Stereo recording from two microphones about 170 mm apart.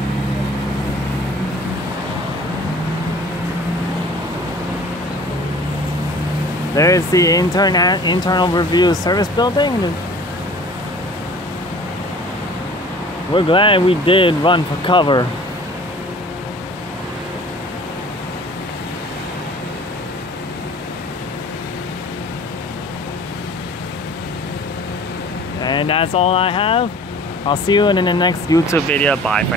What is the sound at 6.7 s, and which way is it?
Speech, 20° left (ahead or behind).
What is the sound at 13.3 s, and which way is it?
Speech, 30° left (ahead or behind).